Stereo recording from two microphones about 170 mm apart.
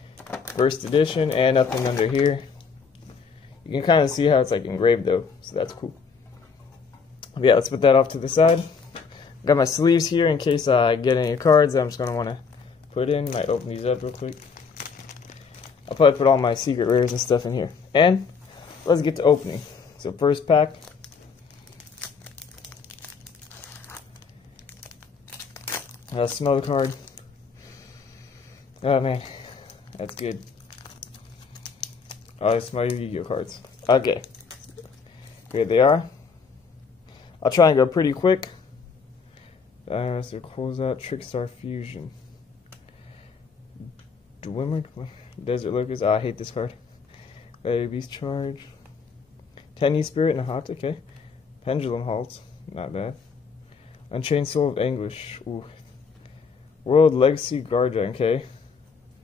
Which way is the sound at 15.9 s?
30° left (ahead or behind).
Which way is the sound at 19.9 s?
25° left (ahead or behind).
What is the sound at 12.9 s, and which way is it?
Speech, 35° left (ahead or behind).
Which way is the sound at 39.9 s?
35° left (ahead or behind).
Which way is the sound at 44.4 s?
30° left (ahead or behind).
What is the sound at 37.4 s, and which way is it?
Speech, 25° left (ahead or behind).